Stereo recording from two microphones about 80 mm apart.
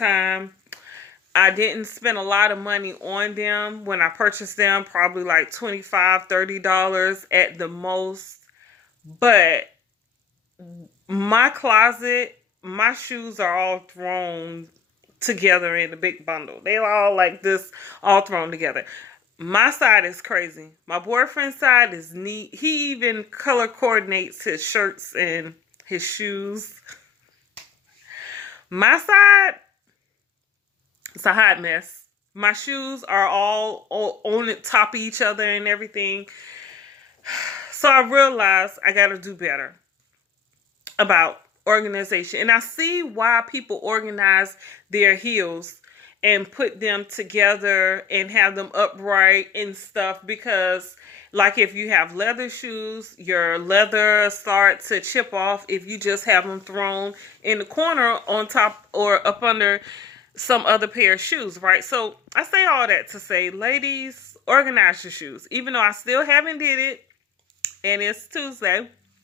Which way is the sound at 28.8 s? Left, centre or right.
Right.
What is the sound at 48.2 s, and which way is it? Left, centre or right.
Speech, right.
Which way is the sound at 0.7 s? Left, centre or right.
Right.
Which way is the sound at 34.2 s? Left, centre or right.
Right.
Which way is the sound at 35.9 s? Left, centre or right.
Right.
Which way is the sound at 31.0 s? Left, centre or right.
Right.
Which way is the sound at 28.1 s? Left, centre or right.
Right.